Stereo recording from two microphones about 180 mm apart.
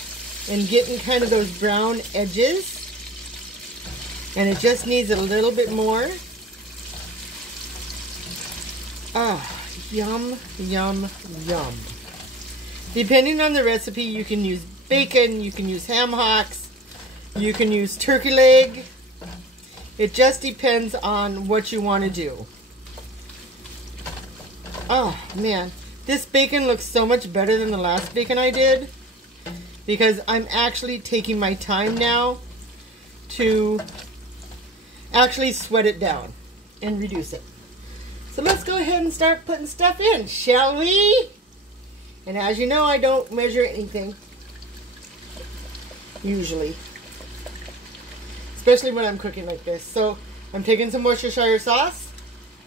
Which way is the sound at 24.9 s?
35° right (ahead or behind).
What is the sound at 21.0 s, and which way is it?
Speech, 35° right (ahead or behind).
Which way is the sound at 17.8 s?
40° right (ahead or behind).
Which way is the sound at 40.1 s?
40° right (ahead or behind).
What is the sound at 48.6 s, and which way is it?
Speech, 40° right (ahead or behind).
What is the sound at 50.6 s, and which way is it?
Speech, 40° right (ahead or behind).